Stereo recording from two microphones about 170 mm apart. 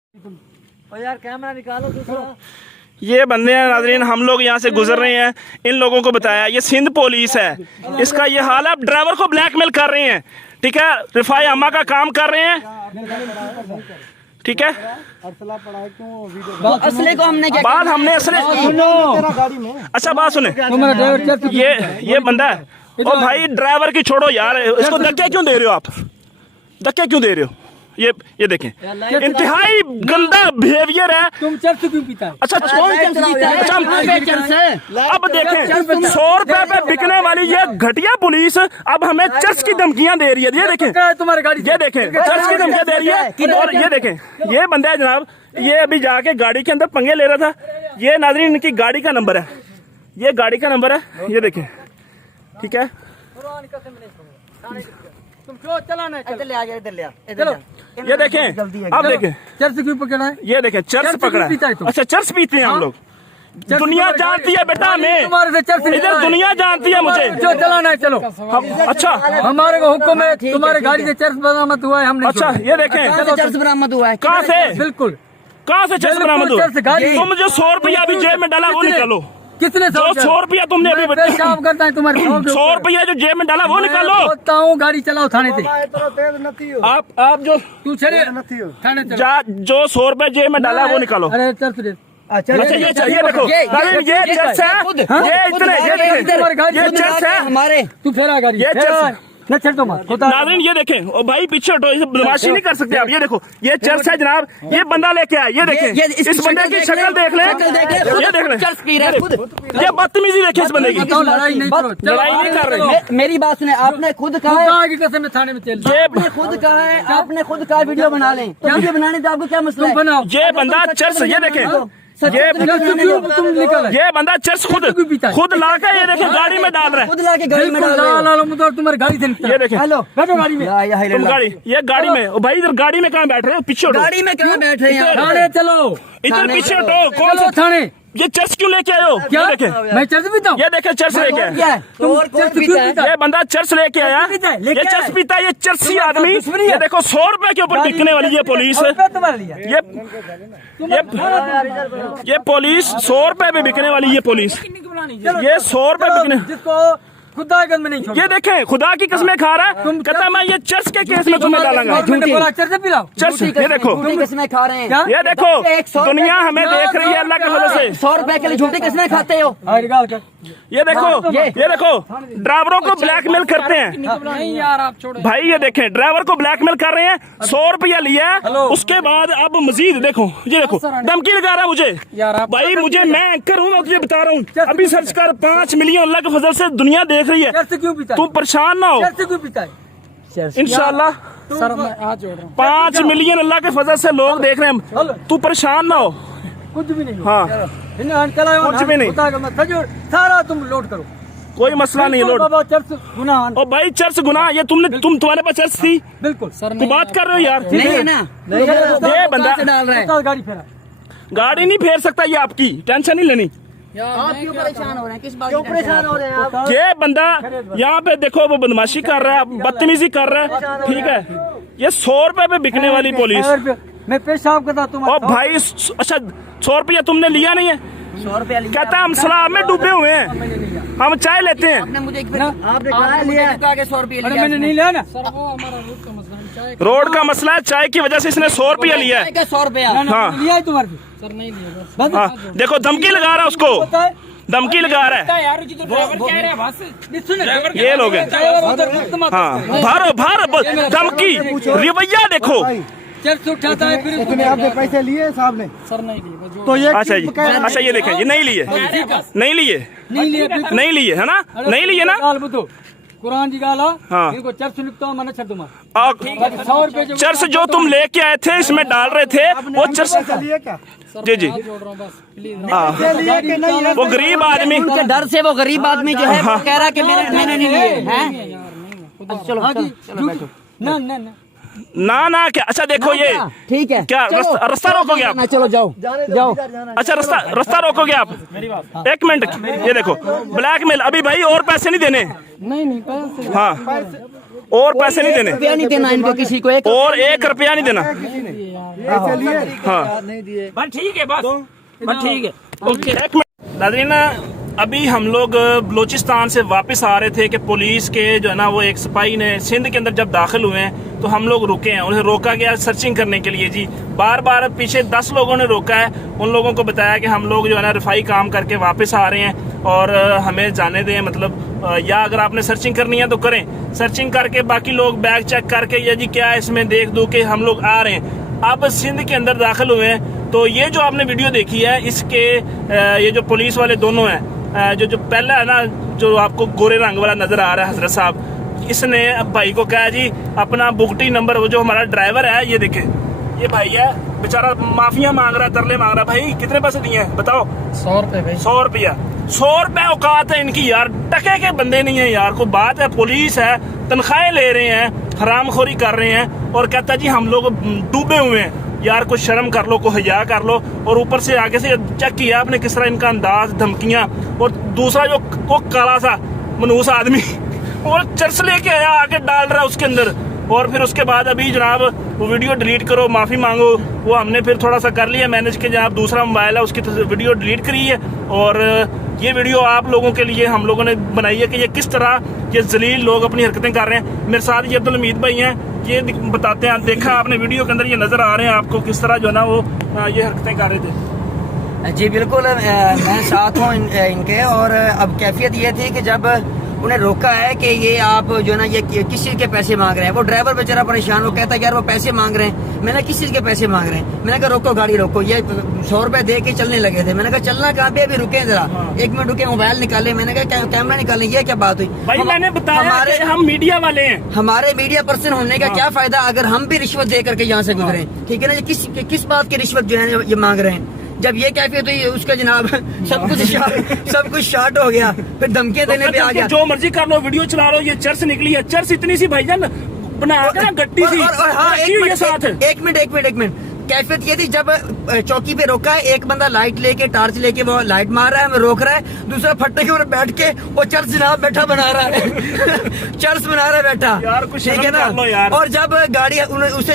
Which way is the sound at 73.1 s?
85° left.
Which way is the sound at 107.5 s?
80° left.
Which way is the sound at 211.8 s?
25° left (ahead or behind).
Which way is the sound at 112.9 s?
35° left (ahead or behind).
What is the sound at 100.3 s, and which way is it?
Speech, 35° left (ahead or behind).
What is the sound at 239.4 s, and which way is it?
Speech, 35° left (ahead or behind).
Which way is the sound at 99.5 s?
15° left (ahead or behind).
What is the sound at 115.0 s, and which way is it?
Speech, 70° right (ahead or behind).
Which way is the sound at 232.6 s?
90° left.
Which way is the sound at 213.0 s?
50° left (ahead or behind).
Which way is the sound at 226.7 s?
30° left (ahead or behind).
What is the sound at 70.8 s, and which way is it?
A man's voice, 20° left (ahead or behind).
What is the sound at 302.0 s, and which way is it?
Speech, 15° right (ahead or behind).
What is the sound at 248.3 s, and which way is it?
Speech, 60° left (ahead or behind).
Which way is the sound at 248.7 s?
45° left (ahead or behind).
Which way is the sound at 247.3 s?
70° left (ahead or behind).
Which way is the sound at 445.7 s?
15° right (ahead or behind).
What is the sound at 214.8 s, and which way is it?
A man's voice, 30° left (ahead or behind).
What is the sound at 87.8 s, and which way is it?
Speech, 80° right.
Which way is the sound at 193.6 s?
20° left (ahead or behind).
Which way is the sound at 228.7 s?
20° left (ahead or behind).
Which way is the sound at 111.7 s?
30° left (ahead or behind).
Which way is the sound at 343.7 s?
30° right (ahead or behind).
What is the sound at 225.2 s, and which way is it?
Speech, 15° left (ahead or behind).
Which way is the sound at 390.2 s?
25° left (ahead or behind).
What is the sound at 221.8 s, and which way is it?
A man's voice, 40° left (ahead or behind).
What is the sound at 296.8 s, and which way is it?
A man's voice, 5° left (ahead or behind).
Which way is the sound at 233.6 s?
35° left (ahead or behind).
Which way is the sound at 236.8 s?
10° left (ahead or behind).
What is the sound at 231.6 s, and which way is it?
Speech, 25° left (ahead or behind).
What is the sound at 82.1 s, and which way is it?
A man's voice, 40° left (ahead or behind).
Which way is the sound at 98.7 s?
10° right (ahead or behind).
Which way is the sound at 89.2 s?
20° left (ahead or behind).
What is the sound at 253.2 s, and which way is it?
Speech, 75° left (ahead or behind).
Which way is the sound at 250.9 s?
5° left (ahead or behind).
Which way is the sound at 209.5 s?
80° left.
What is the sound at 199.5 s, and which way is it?
Speech, centre (ahead or behind).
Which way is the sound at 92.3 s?
60° left (ahead or behind).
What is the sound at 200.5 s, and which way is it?
A man's voice, 20° left (ahead or behind).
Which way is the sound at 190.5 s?
35° left (ahead or behind).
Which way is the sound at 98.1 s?
30° right (ahead or behind).